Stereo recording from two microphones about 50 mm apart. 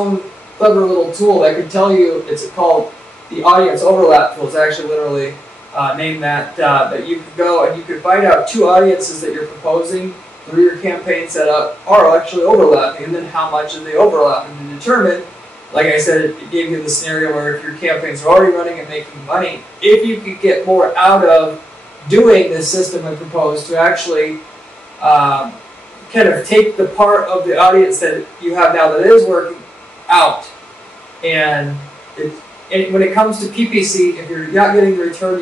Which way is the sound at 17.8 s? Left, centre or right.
Centre.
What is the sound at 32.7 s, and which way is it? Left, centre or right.
Speech, centre.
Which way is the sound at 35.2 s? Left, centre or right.
Left.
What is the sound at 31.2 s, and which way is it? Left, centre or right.
Speech, centre.